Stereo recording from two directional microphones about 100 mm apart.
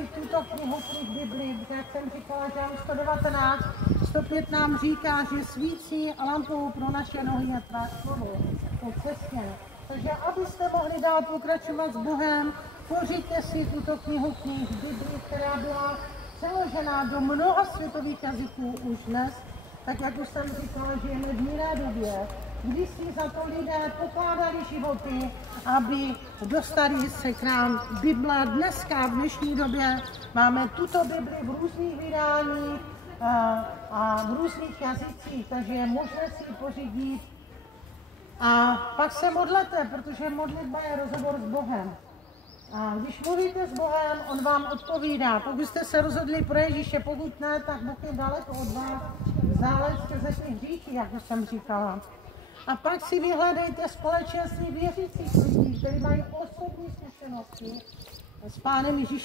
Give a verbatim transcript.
Tuto knihu Bibli v encyklice sto devatenáct sto pět nám říká, že svící a lampou pro naše nohy je tvá slovo po cestě. Takže abyste mohli dál pokračovat s Bohem, pořiďte si tuto knihu knih Bibli, která byla přeložena do mnoha světových jazyků už dnes. Tak jak už jsem říkala, žijeme v jiné době, kdy si za to lidé pokládali životy, aby dostali se k nám Bible. Dneska, v dnešní době, máme tuto Bibli v různých vydáních a v různých jazycích, takže je možné si ji pořídit. A pak se modlete, protože modlitba je rozhovor s Bohem. A když mluvíte s Bohem, on vám odpovídá. Pokud jste se rozhodli pro Ježíše, pokud ne, tak Bůh je daleko od vás, záleží skrze těch hříchů, jak už jsem říkala. A pak si vyhledejte společenství věřících lidí, kteří mají osobní zkušenosti s Pánem Ježíšem.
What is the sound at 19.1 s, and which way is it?
Speech, 20° right (ahead or behind).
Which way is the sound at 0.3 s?
40° left (ahead or behind).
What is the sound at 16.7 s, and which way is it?
Speech, 40° left (ahead or behind).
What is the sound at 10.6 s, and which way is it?
Speech, 40° left (ahead or behind).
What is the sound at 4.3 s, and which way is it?
Speech, 40° left (ahead or behind).